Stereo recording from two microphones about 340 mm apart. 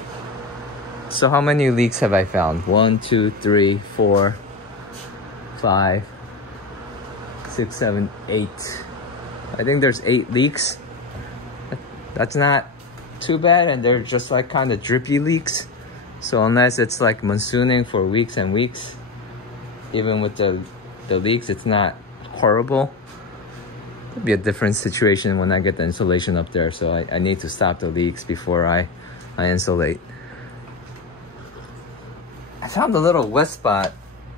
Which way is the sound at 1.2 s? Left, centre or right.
Centre.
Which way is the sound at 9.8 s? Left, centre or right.
Centre.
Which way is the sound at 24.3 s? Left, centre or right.
Centre.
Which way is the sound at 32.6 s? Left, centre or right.
Centre.